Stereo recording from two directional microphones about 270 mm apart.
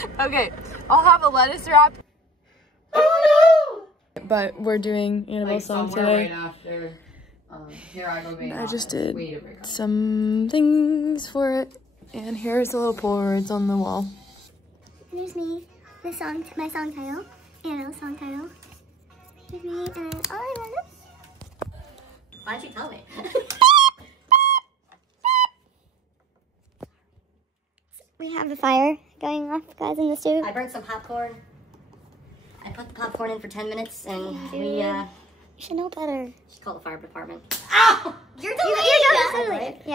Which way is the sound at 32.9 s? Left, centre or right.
Centre.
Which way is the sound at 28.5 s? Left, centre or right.
Centre.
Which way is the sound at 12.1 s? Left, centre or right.
Centre.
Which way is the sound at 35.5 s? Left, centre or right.
Right.